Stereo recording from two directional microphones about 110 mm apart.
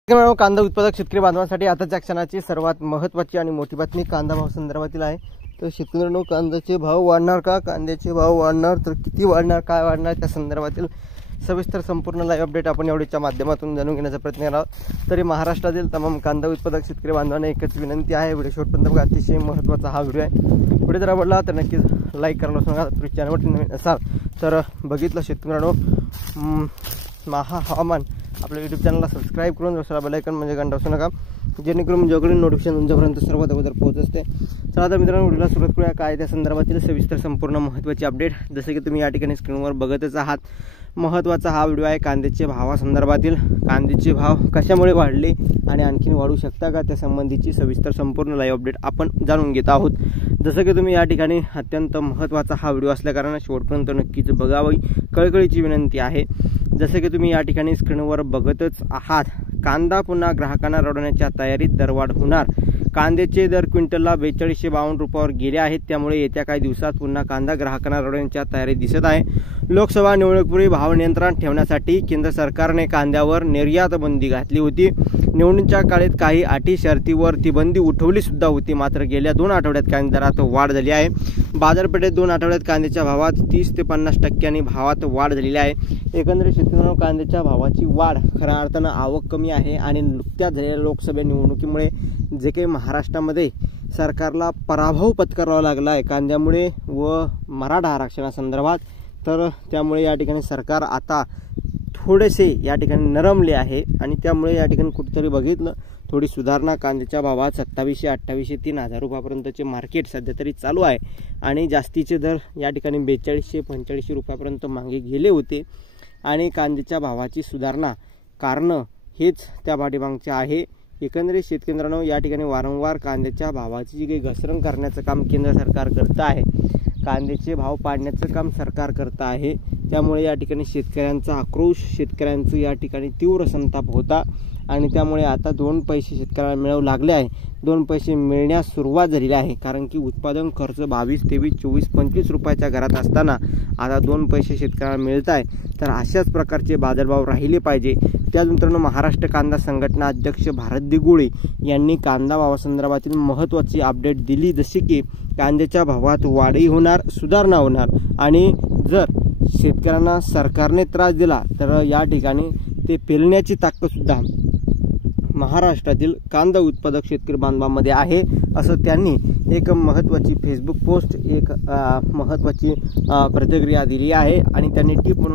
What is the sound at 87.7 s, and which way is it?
Speech, 50° left (ahead or behind).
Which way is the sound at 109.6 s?
85° left.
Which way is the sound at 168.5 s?
25° left (ahead or behind).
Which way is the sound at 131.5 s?
85° left.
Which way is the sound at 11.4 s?
5° left (ahead or behind).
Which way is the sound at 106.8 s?
50° left (ahead or behind).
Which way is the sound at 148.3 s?
40° left (ahead or behind).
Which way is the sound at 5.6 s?
40° left (ahead or behind).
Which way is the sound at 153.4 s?
55° left (ahead or behind).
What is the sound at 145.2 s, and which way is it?
Speech, 30° left (ahead or behind).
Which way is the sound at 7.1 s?
30° left (ahead or behind).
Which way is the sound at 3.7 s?
30° left (ahead or behind).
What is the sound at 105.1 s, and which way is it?
Speech, 50° left (ahead or behind).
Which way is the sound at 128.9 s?
55° left (ahead or behind).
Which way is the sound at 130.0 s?
45° left (ahead or behind).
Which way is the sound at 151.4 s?
55° left (ahead or behind).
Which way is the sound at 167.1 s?
80° left.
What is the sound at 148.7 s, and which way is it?
Speech, 25° left (ahead or behind).